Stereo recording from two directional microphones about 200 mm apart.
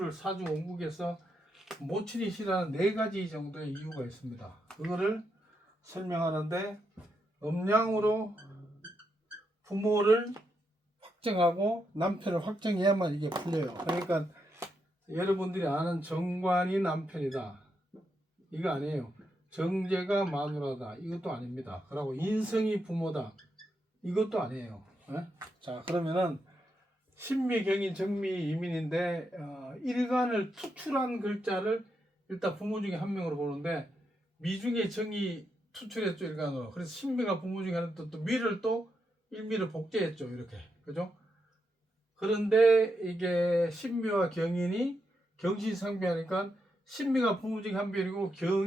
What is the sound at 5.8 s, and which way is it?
Speech, 15° right (ahead or behind).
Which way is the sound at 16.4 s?
5° right (ahead or behind).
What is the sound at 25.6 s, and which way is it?
Speech, 25° right (ahead or behind).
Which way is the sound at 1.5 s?
Centre (ahead or behind).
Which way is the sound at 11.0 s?
25° right (ahead or behind).